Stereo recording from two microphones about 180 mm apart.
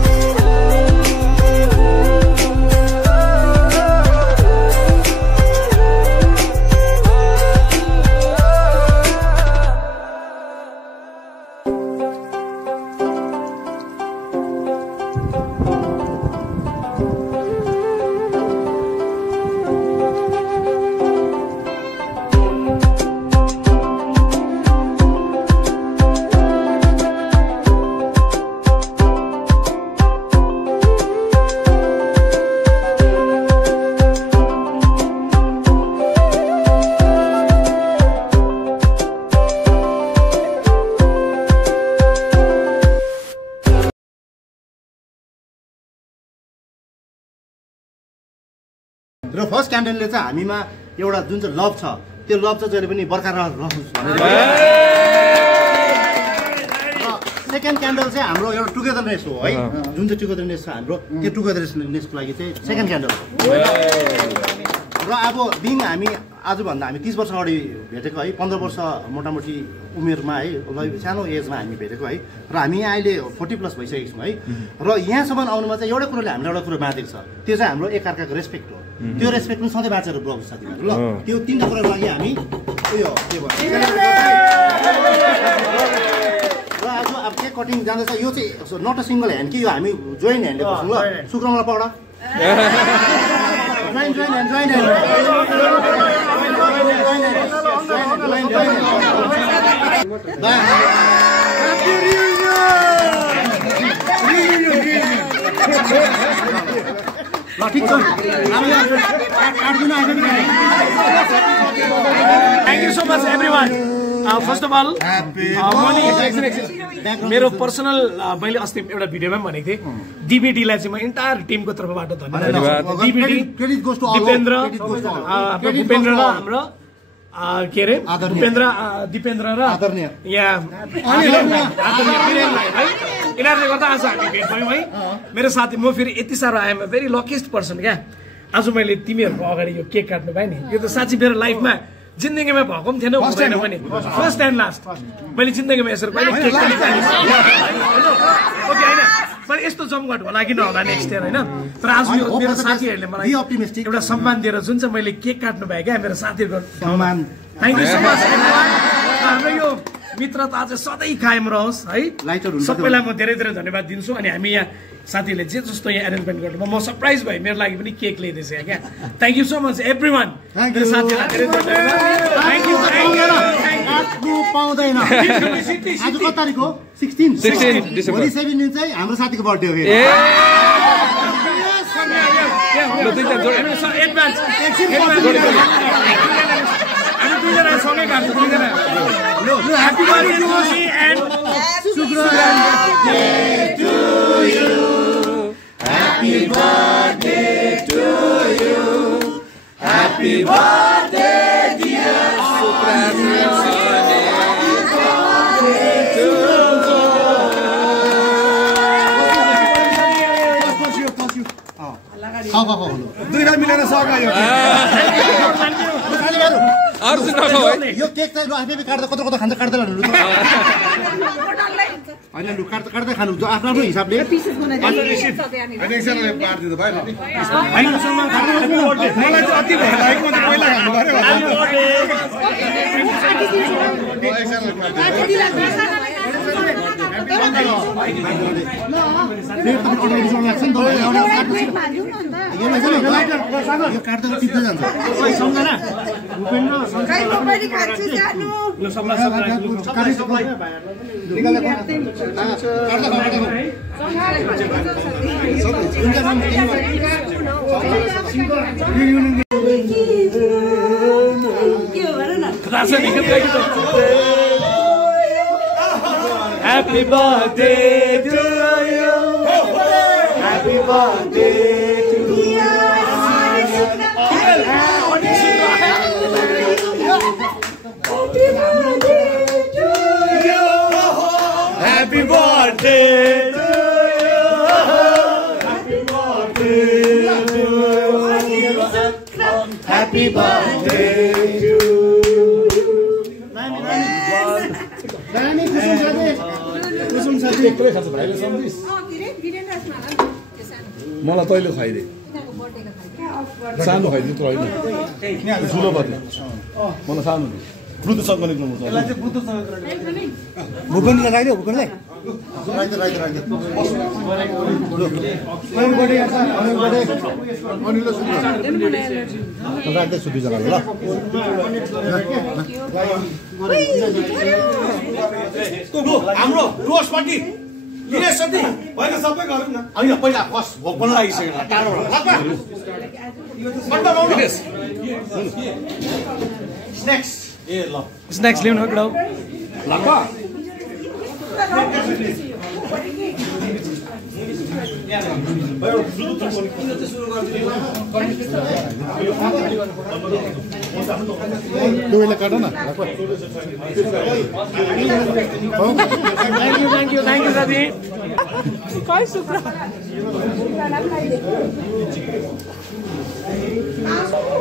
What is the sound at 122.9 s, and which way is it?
Speech, 15° right (ahead or behind).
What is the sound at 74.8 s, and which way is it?
Speech, centre (ahead or behind).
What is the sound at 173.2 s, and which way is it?
A man's voice, 5° left (ahead or behind).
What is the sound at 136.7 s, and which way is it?
A man's voice, centre (ahead or behind).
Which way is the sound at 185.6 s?
65° left (ahead or behind).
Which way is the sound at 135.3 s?
Centre (ahead or behind).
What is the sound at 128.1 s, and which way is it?
Speech, 30° left (ahead or behind).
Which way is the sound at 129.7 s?
30° left (ahead or behind).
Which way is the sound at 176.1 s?
15° left (ahead or behind).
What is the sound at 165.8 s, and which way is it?
A man's voice, centre (ahead or behind).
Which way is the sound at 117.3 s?
5° left (ahead or behind).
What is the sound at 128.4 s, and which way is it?
A man's voice, 15° left (ahead or behind).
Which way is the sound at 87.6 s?
20° left (ahead or behind).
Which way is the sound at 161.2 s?
5° right (ahead or behind).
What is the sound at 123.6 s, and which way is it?
A man's voice, 20° left (ahead or behind).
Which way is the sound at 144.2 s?
10° left (ahead or behind).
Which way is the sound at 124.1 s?
10° left (ahead or behind).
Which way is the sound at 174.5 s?
10° left (ahead or behind).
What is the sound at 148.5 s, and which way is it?
A man's voice, 10° right (ahead or behind).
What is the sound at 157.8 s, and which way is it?
A man's voice, 5° right (ahead or behind).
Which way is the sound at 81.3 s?
45° right (ahead or behind).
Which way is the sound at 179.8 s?
Centre (ahead or behind).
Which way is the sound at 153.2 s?
Centre (ahead or behind).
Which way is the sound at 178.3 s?
15° left (ahead or behind).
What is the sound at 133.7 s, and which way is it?
Speech, 10° right (ahead or behind).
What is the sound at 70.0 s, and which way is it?
Speech, 5° left (ahead or behind).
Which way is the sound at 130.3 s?
10° left (ahead or behind).